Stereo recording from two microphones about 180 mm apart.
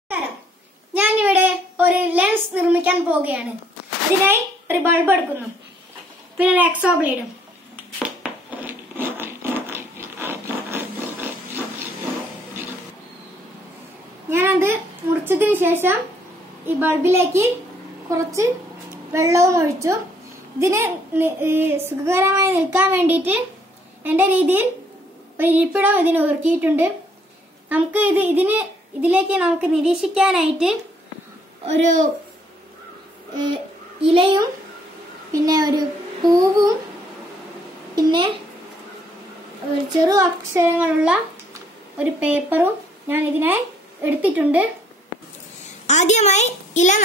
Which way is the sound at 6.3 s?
10° right (ahead or behind).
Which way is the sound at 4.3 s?
10° right (ahead or behind).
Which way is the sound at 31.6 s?
40° right (ahead or behind).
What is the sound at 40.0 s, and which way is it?
A child's voice, 20° right (ahead or behind).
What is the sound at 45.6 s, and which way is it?
A woman's voice, 40° left (ahead or behind).